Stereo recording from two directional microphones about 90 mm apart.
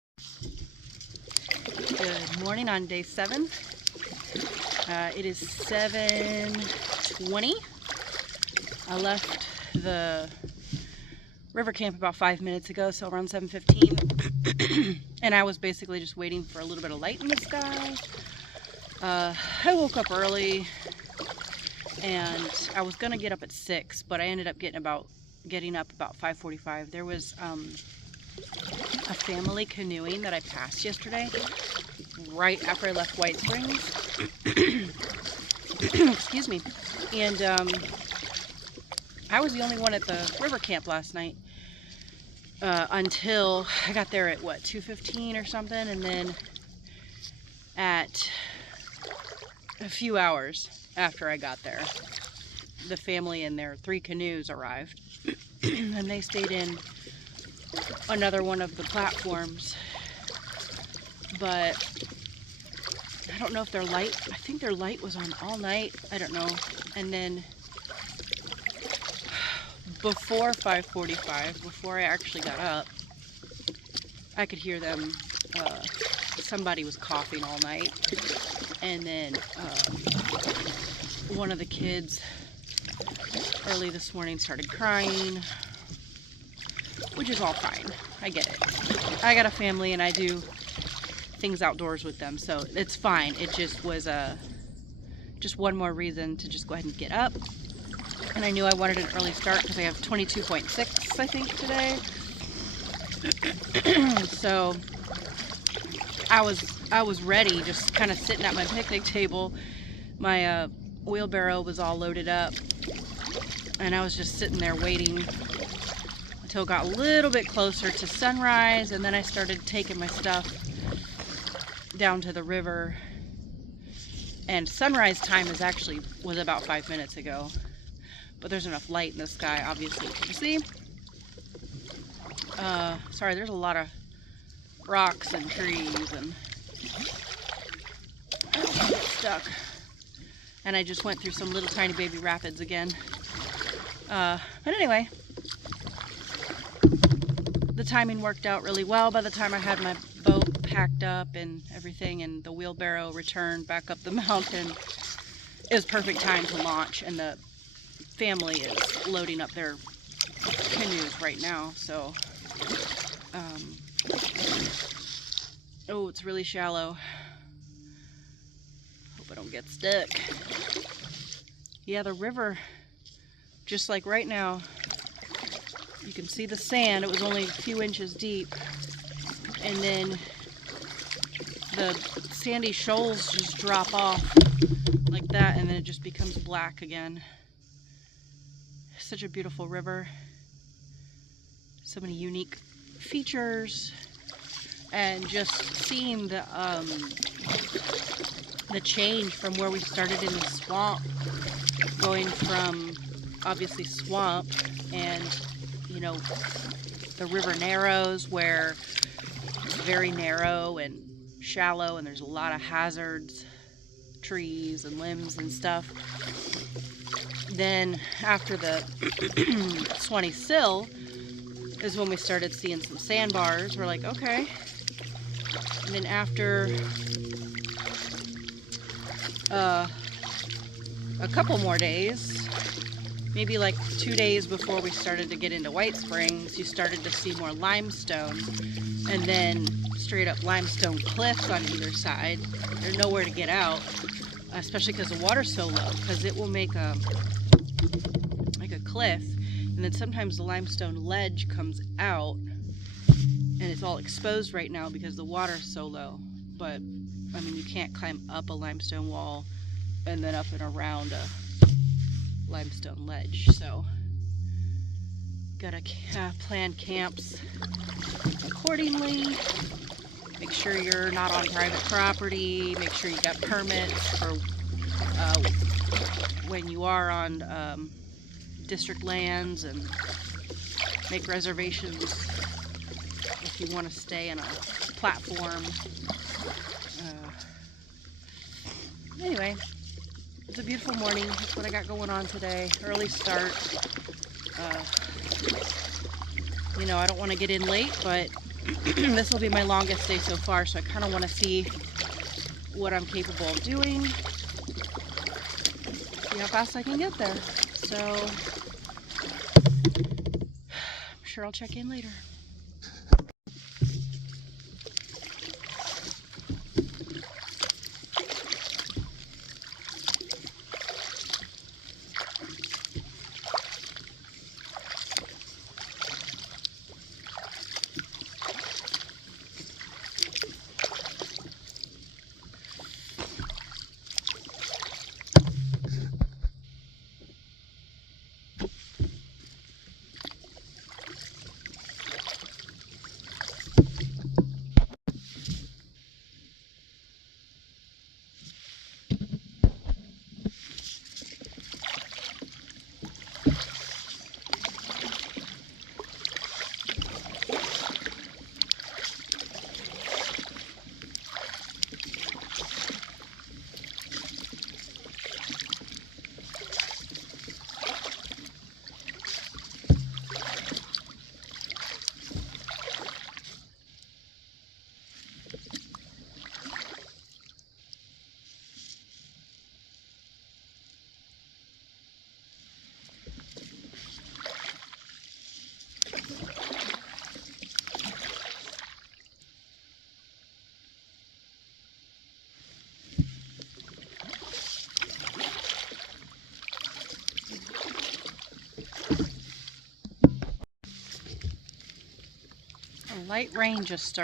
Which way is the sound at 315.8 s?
45° left (ahead or behind).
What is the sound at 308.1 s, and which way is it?
Speech, 50° left (ahead or behind).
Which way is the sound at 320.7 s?
65° left (ahead or behind).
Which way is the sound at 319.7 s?
45° left (ahead or behind).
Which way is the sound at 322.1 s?
50° left (ahead or behind).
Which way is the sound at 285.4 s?
55° left (ahead or behind).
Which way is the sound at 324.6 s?
45° left (ahead or behind).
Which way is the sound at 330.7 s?
75° left (ahead or behind).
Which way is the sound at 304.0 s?
60° left (ahead or behind).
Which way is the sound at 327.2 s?
40° left (ahead or behind).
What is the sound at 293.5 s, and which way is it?
Speech, 50° left (ahead or behind).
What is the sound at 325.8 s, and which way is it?
Boat, 60° left (ahead or behind).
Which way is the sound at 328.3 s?
55° left (ahead or behind).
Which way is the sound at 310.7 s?
5° right (ahead or behind).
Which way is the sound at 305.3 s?
35° left (ahead or behind).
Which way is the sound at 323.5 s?
50° left (ahead or behind).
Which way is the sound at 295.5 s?
50° left (ahead or behind).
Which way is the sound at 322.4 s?
35° left (ahead or behind).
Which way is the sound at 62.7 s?
40° left (ahead or behind).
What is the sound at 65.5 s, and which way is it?
Speech, 5° right (ahead or behind).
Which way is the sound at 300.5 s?
10° right (ahead or behind).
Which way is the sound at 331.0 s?
50° left (ahead or behind).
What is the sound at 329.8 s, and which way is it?
Boat, 35° left (ahead or behind).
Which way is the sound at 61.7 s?
50° left (ahead or behind).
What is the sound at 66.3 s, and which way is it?
Speech, 55° left (ahead or behind).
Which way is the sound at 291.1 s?
55° left (ahead or behind).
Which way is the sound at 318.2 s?
65° left (ahead or behind).